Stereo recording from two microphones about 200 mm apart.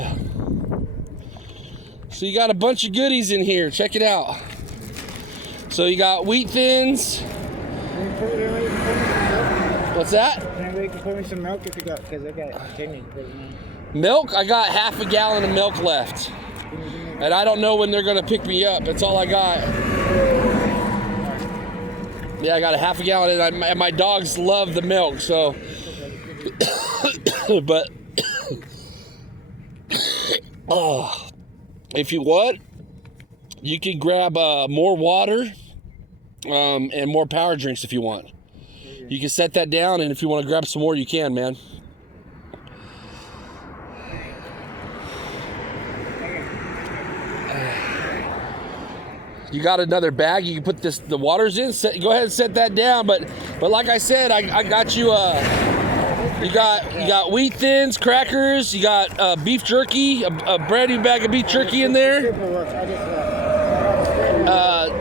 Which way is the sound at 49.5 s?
20° right (ahead or behind).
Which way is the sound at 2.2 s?
35° right (ahead or behind).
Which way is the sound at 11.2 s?
25° right (ahead or behind).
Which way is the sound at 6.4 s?
90° right.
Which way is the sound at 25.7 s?
40° right (ahead or behind).